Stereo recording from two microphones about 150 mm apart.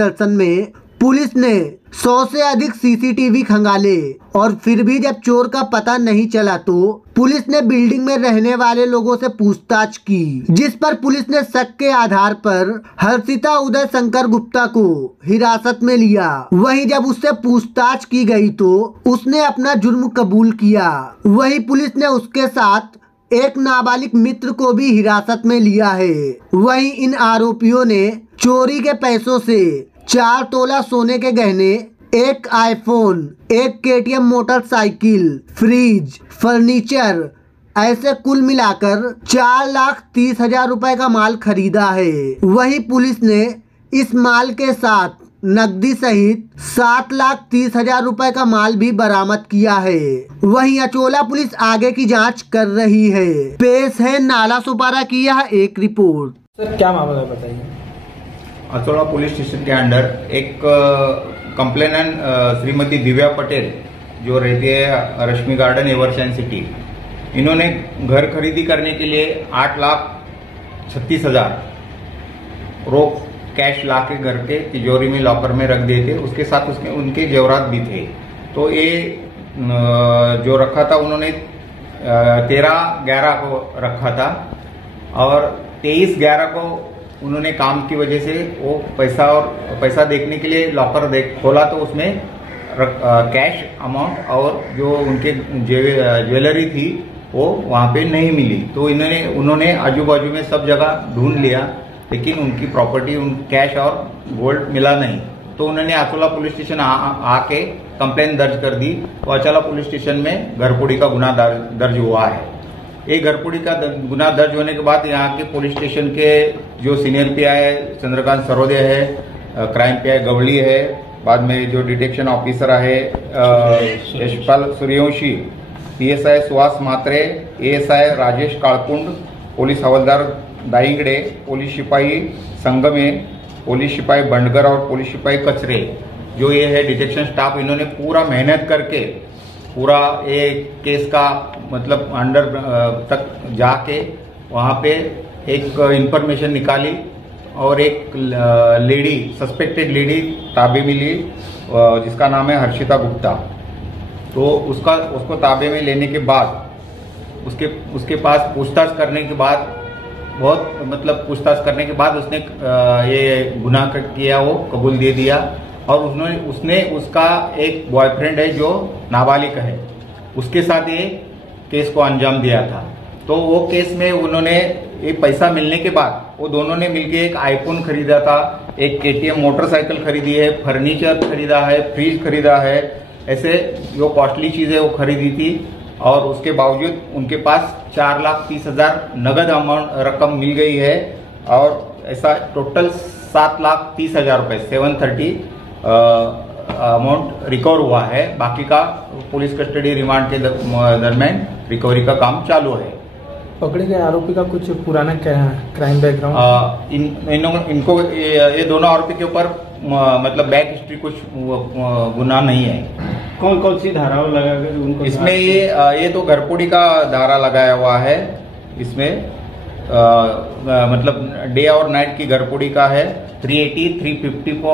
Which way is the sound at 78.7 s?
15° right (ahead or behind).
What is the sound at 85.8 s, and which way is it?
A man's voice, 15° right (ahead or behind).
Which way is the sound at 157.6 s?
15° right (ahead or behind).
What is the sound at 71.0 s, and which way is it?
A man's voice, 15° right (ahead or behind).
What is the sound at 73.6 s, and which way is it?
A man's voice, 15° right (ahead or behind).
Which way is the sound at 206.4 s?
15° right (ahead or behind).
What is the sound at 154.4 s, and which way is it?
Speech, 15° right (ahead or behind).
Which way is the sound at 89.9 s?
20° right (ahead or behind).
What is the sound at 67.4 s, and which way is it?
A man's voice, 15° right (ahead or behind).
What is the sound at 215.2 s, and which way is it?
A man's voice, 20° right (ahead or behind).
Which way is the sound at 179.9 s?
15° right (ahead or behind).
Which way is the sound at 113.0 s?
20° right (ahead or behind).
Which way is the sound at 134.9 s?
15° right (ahead or behind).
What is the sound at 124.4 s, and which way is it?
A man's voice, 15° right (ahead or behind).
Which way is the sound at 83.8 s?
20° right (ahead or behind).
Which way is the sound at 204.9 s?
Centre (ahead or behind).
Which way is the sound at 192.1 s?
15° right (ahead or behind).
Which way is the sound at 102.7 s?
15° right (ahead or behind).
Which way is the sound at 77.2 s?
20° right (ahead or behind).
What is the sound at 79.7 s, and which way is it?
Mantra, 20° right (ahead or behind).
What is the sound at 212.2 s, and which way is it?
A man's voice, 15° right (ahead or behind).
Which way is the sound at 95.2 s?
20° right (ahead or behind).